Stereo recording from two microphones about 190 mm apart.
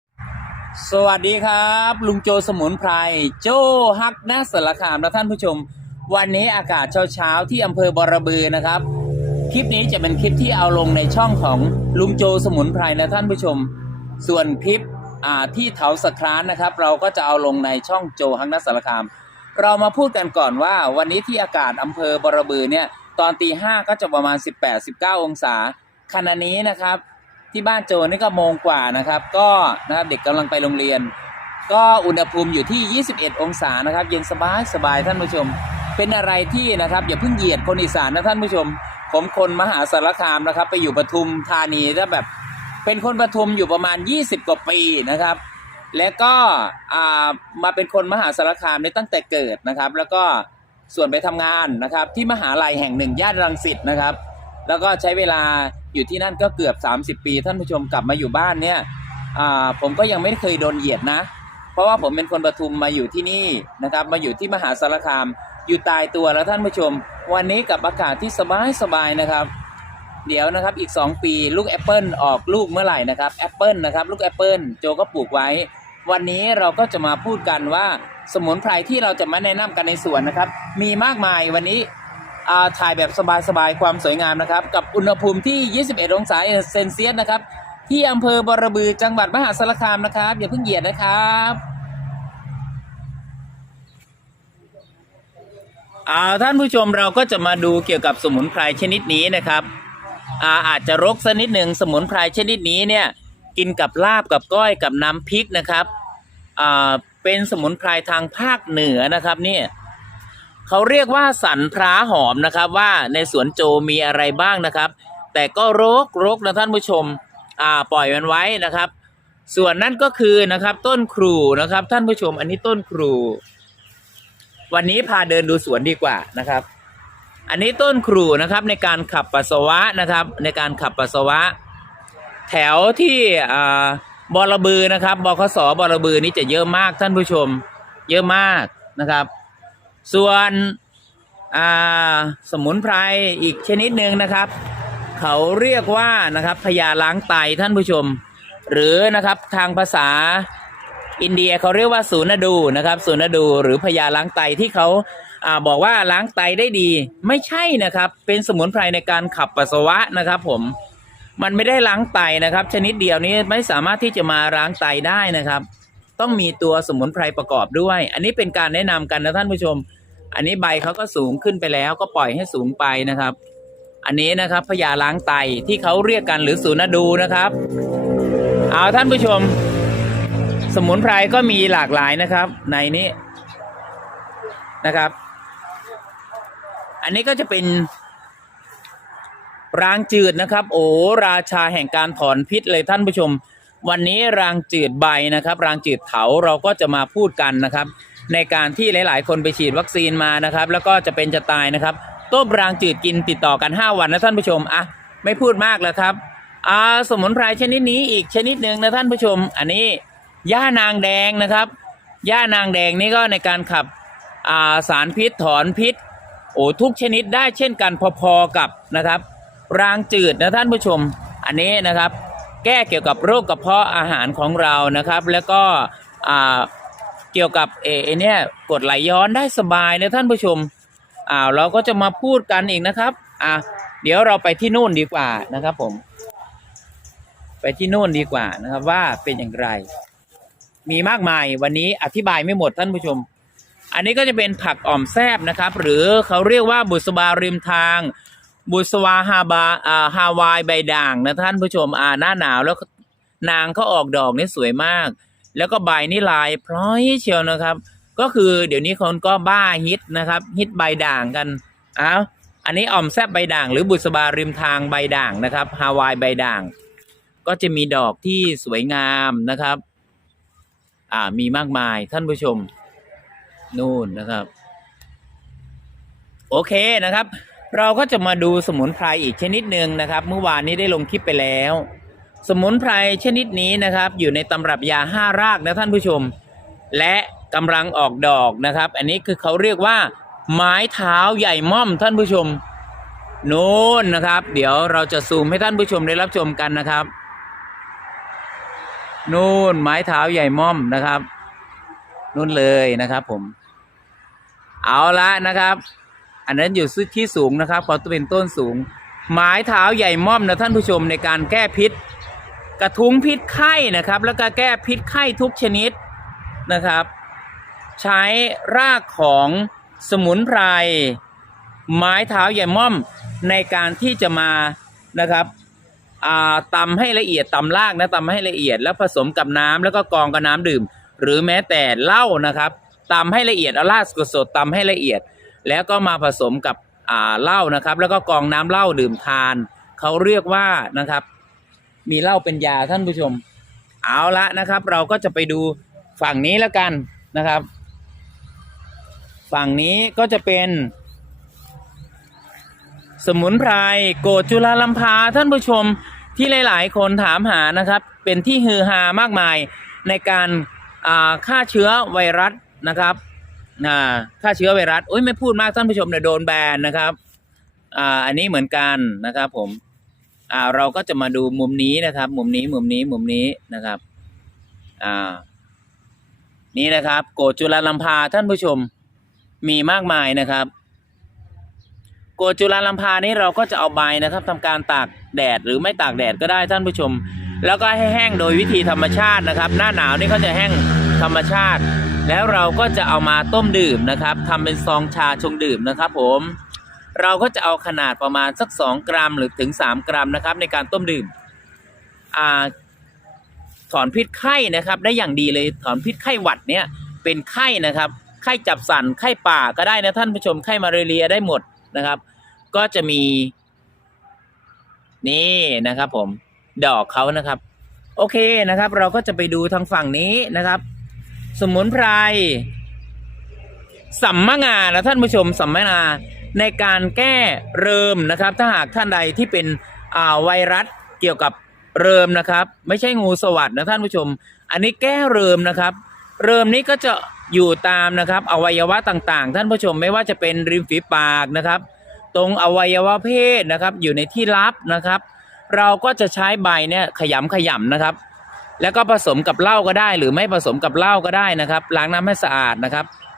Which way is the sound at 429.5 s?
15° left (ahead or behind).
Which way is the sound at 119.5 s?
5° left (ahead or behind).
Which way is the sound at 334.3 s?
5° left (ahead or behind).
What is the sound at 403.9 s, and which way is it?
Speech, 10° left (ahead or behind).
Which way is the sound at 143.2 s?
10° left (ahead or behind).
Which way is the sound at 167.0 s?
10° left (ahead or behind).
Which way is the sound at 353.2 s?
10° left (ahead or behind).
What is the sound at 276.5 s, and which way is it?
A man's voice, 5° left (ahead or behind).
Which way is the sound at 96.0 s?
10° left (ahead or behind).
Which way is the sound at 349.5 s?
10° left (ahead or behind).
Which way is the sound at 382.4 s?
5° left (ahead or behind).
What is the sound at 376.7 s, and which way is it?
Speech, 5° left (ahead or behind).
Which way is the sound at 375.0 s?
5° left (ahead or behind).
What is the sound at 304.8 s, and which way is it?
A man's voice, 5° left (ahead or behind).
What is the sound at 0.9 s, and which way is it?
Speech, 20° left (ahead or behind).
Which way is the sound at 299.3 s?
5° left (ahead or behind).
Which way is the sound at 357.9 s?
5° left (ahead or behind).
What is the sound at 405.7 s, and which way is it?
Speech, 5° left (ahead or behind).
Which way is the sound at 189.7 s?
10° left (ahead or behind).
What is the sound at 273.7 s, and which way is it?
Speech, 5° left (ahead or behind).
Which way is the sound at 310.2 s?
5° left (ahead or behind).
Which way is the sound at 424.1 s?
10° left (ahead or behind).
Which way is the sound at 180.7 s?
10° left (ahead or behind).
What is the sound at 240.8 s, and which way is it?
Speech, 10° left (ahead or behind).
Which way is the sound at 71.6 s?
20° left (ahead or behind).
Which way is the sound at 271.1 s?
5° left (ahead or behind).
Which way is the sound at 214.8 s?
5° left (ahead or behind).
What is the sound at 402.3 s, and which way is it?
Speech, 10° left (ahead or behind).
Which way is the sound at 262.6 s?
5° left (ahead or behind).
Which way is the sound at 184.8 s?
10° left (ahead or behind).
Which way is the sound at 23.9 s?
20° left (ahead or behind).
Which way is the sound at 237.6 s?
10° left (ahead or behind).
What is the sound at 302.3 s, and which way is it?
A man's voice, 5° left (ahead or behind).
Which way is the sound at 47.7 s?
20° left (ahead or behind).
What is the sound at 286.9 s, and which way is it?
A man's voice, 5° left (ahead or behind).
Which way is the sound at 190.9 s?
10° left (ahead or behind).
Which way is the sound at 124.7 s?
10° left (ahead or behind).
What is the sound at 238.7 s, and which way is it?
Speech, 10° left (ahead or behind).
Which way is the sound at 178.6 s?
5° left (ahead or behind).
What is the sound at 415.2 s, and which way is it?
Speech, 5° left (ahead or behind).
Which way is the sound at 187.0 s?
10° left (ahead or behind).